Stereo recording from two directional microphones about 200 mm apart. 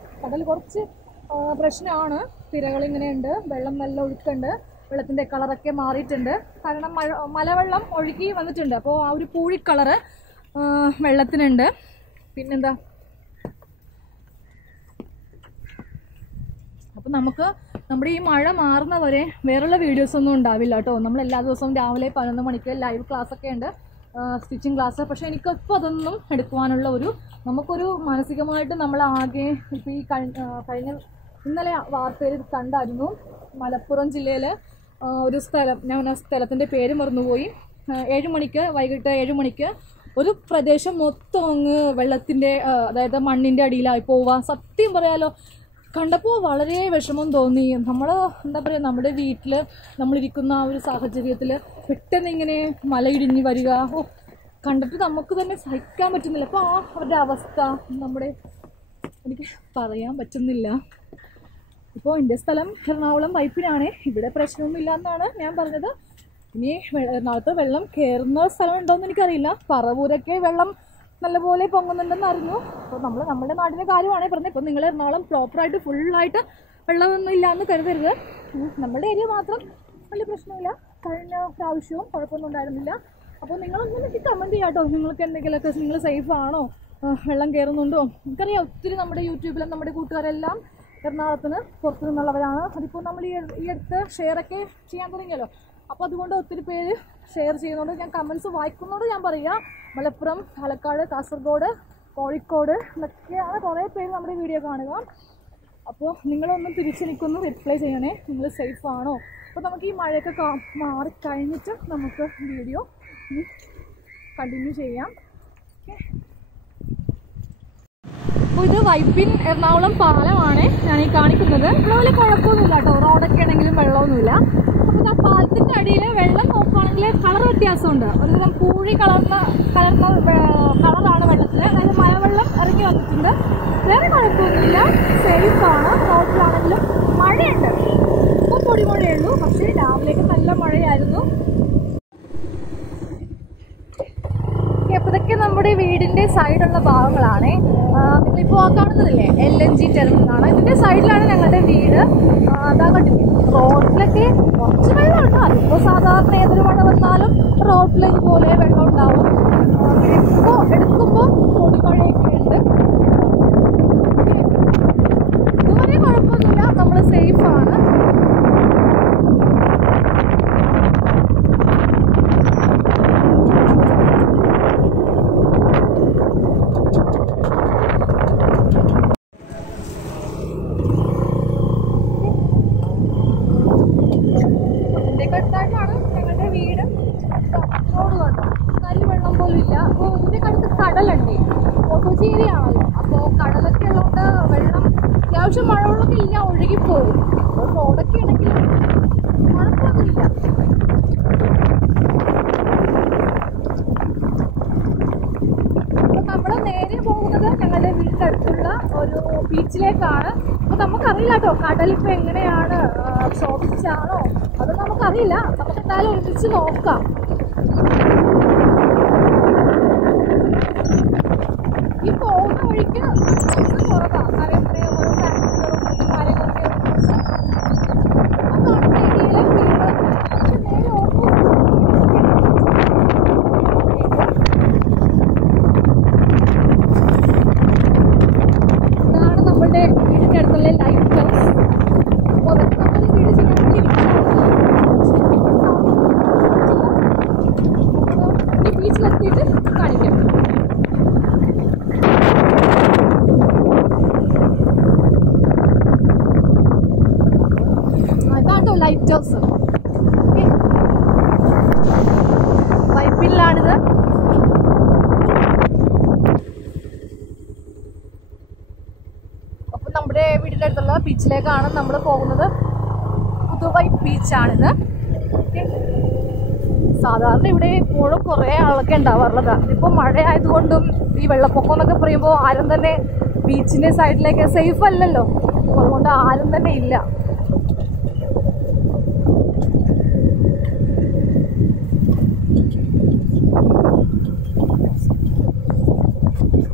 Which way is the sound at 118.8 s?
30° right (ahead or behind).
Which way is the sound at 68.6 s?
30° left (ahead or behind).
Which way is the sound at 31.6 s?
15° left (ahead or behind).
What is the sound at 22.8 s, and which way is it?
A woman's voice, 10° left (ahead or behind).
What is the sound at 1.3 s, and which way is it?
A woman's voice, 35° right (ahead or behind).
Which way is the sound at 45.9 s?
30° left (ahead or behind).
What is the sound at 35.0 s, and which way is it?
A woman's voice, 35° left (ahead or behind).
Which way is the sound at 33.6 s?
20° left (ahead or behind).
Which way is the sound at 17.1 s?
50° left (ahead or behind).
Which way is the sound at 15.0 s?
10° left (ahead or behind).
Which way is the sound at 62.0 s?
30° left (ahead or behind).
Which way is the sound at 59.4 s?
30° left (ahead or behind).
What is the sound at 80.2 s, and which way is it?
Speech, 15° left (ahead or behind).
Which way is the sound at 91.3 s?
10° left (ahead or behind).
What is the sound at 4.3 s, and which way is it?
A woman's voice, 15° left (ahead or behind).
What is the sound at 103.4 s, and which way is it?
A woman's voice, 10° right (ahead or behind).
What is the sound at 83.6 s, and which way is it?
A woman's voice, 30° left (ahead or behind).